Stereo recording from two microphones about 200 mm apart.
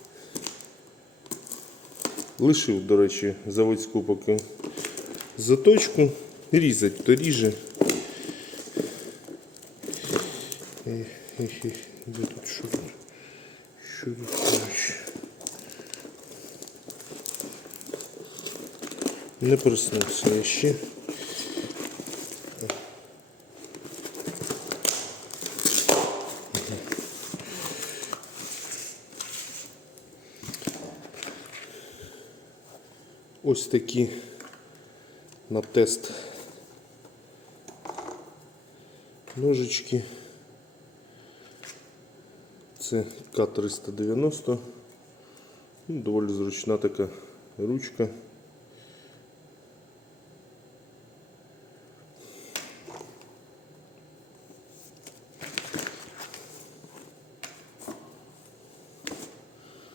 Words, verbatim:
Лишив, до речі, заводську поки заточку. Різать то ріже. Де тут що тут? Що тут, коротше? Не проснувся я ще. Ось такі на тест ножички. Це К триста дев'яносто. Доволі зручна така ручка.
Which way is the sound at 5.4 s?
40° left (ahead or behind).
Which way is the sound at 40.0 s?
25° left (ahead or behind).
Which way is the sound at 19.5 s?
35° left (ahead or behind).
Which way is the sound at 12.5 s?
45° left (ahead or behind).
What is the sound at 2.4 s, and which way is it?
Speech, 20° left (ahead or behind).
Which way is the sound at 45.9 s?
20° left (ahead or behind).